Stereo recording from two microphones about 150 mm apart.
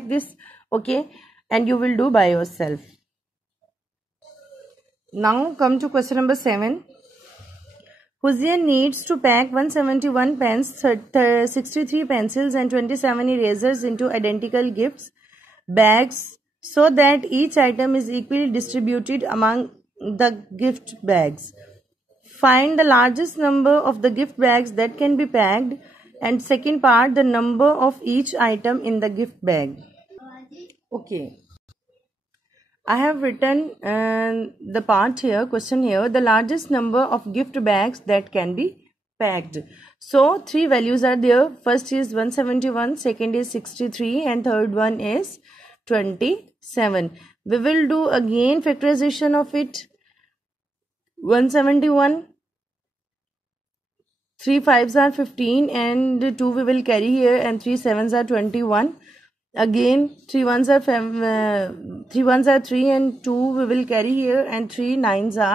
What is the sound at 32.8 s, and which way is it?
A woman's voice, 20° right (ahead or behind).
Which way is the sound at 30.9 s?
20° right (ahead or behind).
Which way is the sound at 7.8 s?
10° right (ahead or behind).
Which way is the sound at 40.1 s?
5° left (ahead or behind).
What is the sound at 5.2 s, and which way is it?
A woman's voice, 20° right (ahead or behind).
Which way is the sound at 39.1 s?
15° right (ahead or behind).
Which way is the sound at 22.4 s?
15° right (ahead or behind).